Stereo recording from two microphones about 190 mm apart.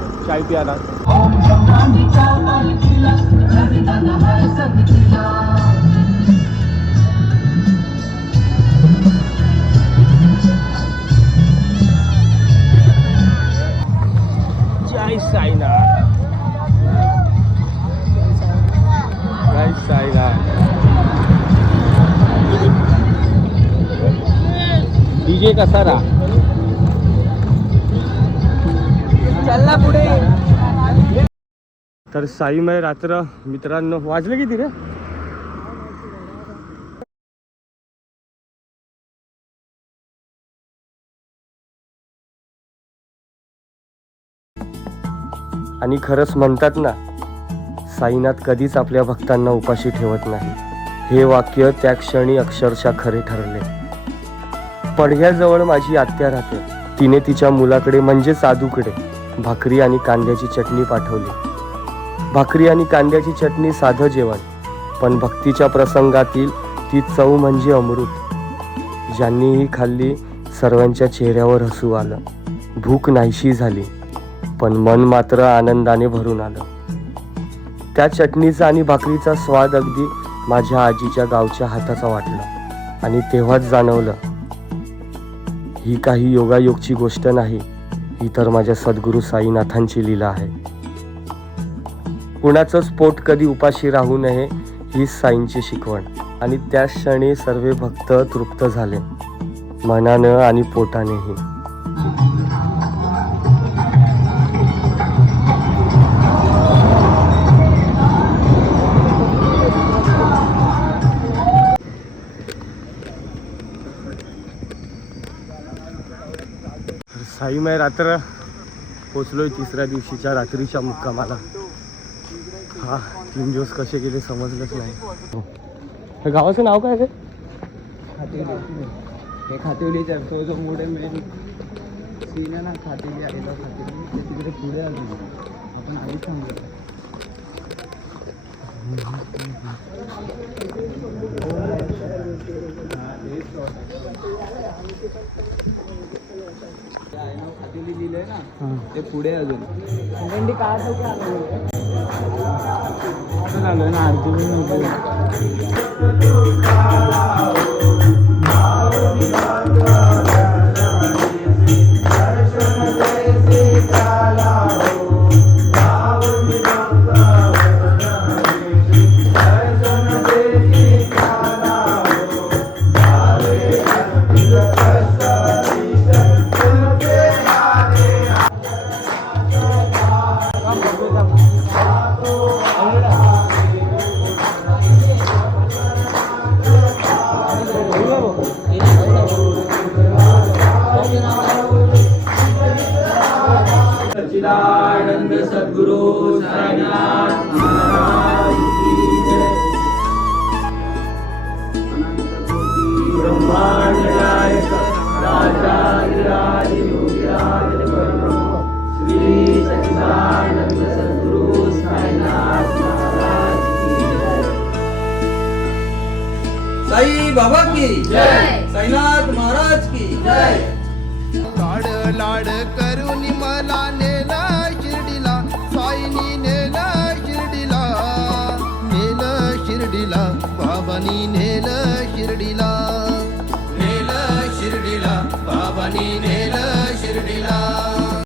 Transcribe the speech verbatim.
चाय पियाला. जय साईनाथ. जय साईनाथ. डीजे कसा रा चला पुढे. तर साईमय रात्र मित्रांनो. वाजले किती रे? आणि खरंच म्हणतात ना, साईनाथ कधीच आपल्या भक्तांना उपाशी ठेवत नाही. हे वाक्य त्या क्षणी अक्षरशः खरे ठरले. पडघ्याजवळ माझी आत्या राहते. तिने तिच्या मुलाकडे म्हणजे साधूकडे भाकरी आणि कांद्याची चटणी पाठवली. भाकरी आणि कांद्याची चटणी साधं जेवण, पण भक्तीच्या प्रसंगातील ती चव म्हणजे अमृत. ज्यांनीही खाल्ली सर्वांच्या चेहऱ्यावर हसू आलं. भूक नाहीशी झाली, पण मन मात्र आनंदाने भरून आलं. त्या चटणीचा आणि भाकरीचा स्वाद अगदी माझ्या आजीच्या गावच्या हाताचा वाटला. आणि तेव्हाच जाणवलं, ही काही योगायोगची गोष्ट नाही, ही तर माझ्या सद्गुरू साईनाथांची लीला आहे. कुणाचंच पोट कधी उपाशी राहू नये ही साईंची शिकवण. आणि त्या क्षणी सर्व भक्त तृप्त झाले, मनानं आणि पोटानेही. साईमय रात्र पोचलोय तिसऱ्या दिवशीच्या रात्रीच्या मुक्कामाला. हा तीन दिवस कसे गेले समजलंच नाही. गावाचं नाव काय आहे? खातिवली. हे खातिवली चर्च जो मोठे मेन सीन आहे ना, खातिवली आलेला खातिवली ते तिकडे पुढे आलो आपण आधीच सांगतो. खातिवली लिहिलंय ना ते पुढे अजून काय झालं ना आरती सच्चिदानंद सद्गुरु साईनाथ महाराज की जय. ब्रह्मांड नायक राजाधिराज योगीराज श्री सच्चिदानंद सद्गुरु साईनाथ महाराज की जय. साई बाबा की जय. साईनाथ महाराज की जय. लाड लाड करून मला नेलं शिर्डीला, साईनी नेलं शिर्डीला, नेलं शिर्डीला, बाबांनी नेलं शिर्डीला, नेलं शिर्डीला, बाबांनी नेलं शिर्डीला.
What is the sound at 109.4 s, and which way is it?
Vehicle, 25° right (ahead or behind).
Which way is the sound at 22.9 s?
Centre (ahead or behind).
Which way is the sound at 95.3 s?
Centre (ahead or behind).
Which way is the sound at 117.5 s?
10° left (ahead or behind).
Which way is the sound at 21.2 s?
Centre (ahead or behind).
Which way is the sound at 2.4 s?
70° right (ahead or behind).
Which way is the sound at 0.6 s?
20° right (ahead or behind).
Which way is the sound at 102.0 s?
25° right (ahead or behind).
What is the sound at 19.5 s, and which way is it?
Speech, 20° right (ahead or behind).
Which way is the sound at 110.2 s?
25° right (ahead or behind).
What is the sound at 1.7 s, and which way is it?
Music, 20° right (ahead or behind).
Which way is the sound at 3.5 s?
Centre (ahead or behind).